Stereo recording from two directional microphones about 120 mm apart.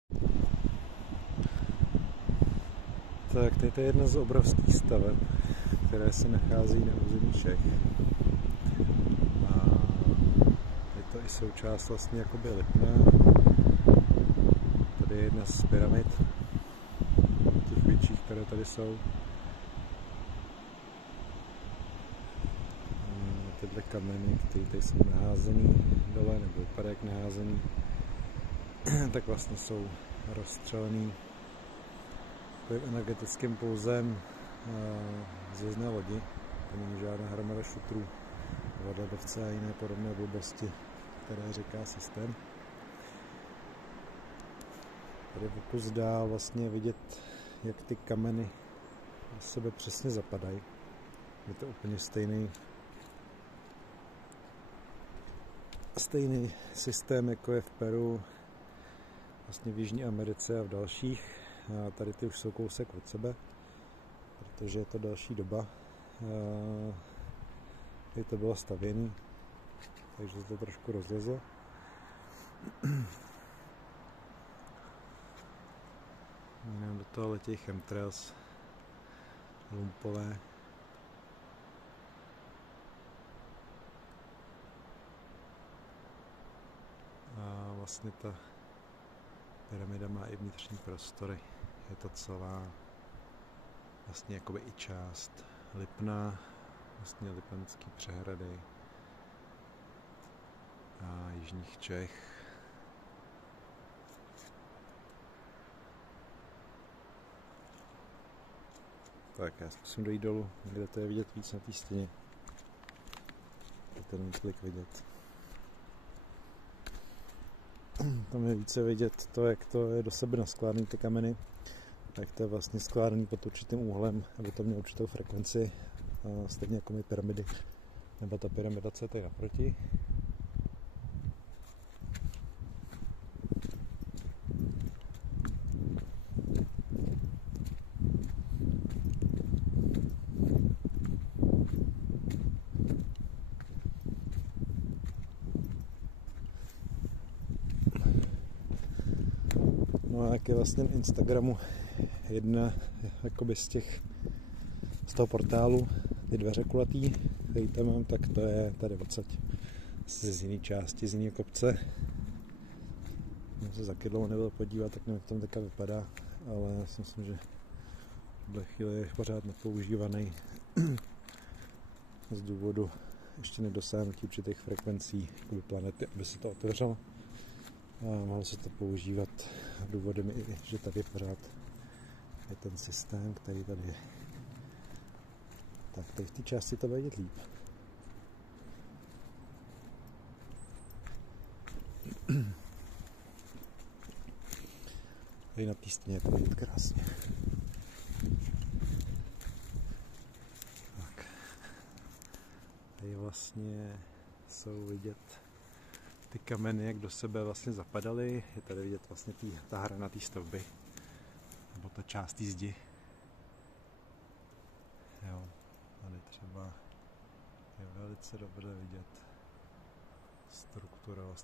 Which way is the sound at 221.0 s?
25° left (ahead or behind).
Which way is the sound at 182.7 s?
25° right (ahead or behind).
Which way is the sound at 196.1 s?
35° right (ahead or behind).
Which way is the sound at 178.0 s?
50° right (ahead or behind).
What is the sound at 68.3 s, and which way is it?
Speech, 20° right (ahead or behind).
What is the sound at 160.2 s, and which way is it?
Speech, 65° right (ahead or behind).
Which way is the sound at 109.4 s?
20° right (ahead or behind).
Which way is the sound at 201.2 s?
Centre (ahead or behind).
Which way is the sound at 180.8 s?
30° right (ahead or behind).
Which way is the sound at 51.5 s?
25° right (ahead or behind).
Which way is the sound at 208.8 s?
30° left (ahead or behind).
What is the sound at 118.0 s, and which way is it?
Speech, 30° right (ahead or behind).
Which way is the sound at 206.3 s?
5° right (ahead or behind).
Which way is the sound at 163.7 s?
30° right (ahead or behind).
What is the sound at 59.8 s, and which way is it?
Speech, 10° right (ahead or behind).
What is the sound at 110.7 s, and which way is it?
Speech, 30° right (ahead or behind).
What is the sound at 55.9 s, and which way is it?
Speech, 20° right (ahead or behind).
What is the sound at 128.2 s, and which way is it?
Speech, 50° right (ahead or behind).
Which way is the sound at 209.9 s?
15° left (ahead or behind).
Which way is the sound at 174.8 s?
80° right.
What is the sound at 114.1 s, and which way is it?
Speech, 30° right (ahead or behind).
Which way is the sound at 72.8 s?
25° right (ahead or behind).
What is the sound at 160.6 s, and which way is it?
Speech, 90° right.